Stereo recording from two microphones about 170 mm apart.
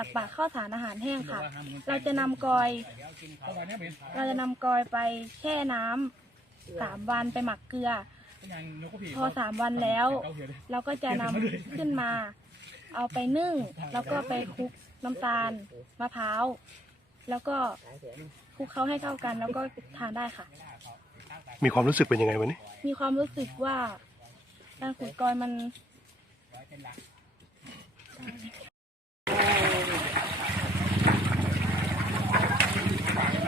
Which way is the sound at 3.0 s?
90° right.